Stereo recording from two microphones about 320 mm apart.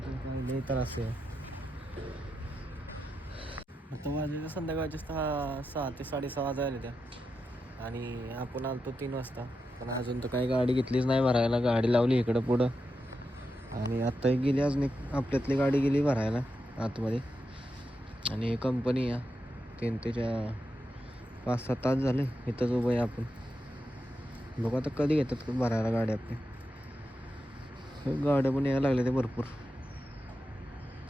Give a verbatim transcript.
लई त्रास आहे. आता वाजले संध्याकाळचे सहा सहा ते साडेसहा वाजायला त्या आणि आपण आलतो तीन वाजता. पण अजून तर काही गाडी घेतलीच नाही भरायला. गाडी लावली इकडं पुढं आणि आत्ता एक गेली अजून एक आपल्यातली गाडी गेली भरायला आतमध्ये. आणि कंपनी या तीन त्याच्या पाच सात तास झाले इथंच उभं आहे आपण. बघू आता कधी घेतात भरायला गाडी आपली. गाड्या पण यायला लागल्या ते भरपूर.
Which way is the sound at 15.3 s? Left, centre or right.
Centre.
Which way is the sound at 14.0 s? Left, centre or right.
Centre.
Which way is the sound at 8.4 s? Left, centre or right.
Centre.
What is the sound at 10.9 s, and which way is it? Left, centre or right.
Speech, centre.